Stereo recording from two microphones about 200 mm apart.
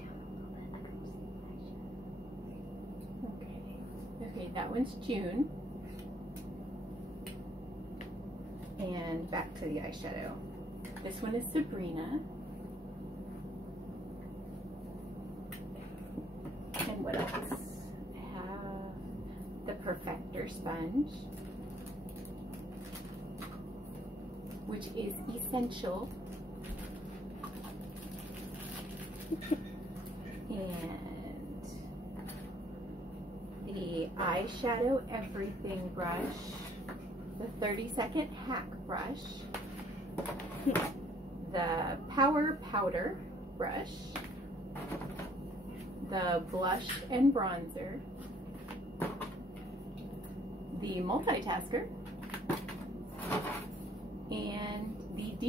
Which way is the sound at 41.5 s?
20° right (ahead or behind).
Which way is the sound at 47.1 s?
20° right (ahead or behind).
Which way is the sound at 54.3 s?
20° right (ahead or behind).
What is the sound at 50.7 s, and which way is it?
A woman's voice, 20° right (ahead or behind).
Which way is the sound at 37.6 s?
20° right (ahead or behind).